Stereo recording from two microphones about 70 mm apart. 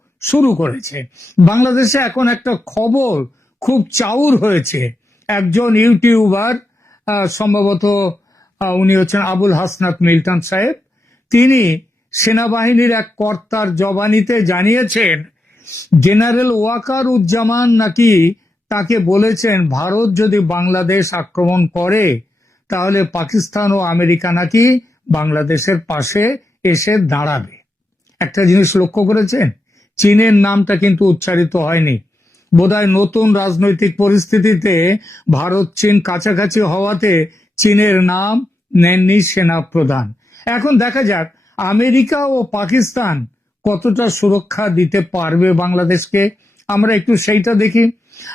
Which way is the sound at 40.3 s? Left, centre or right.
Left.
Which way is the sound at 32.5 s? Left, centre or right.
Left.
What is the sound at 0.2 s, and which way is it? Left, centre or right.
Speech, left.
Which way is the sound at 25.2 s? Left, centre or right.
Left.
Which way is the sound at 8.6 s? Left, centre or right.
Left.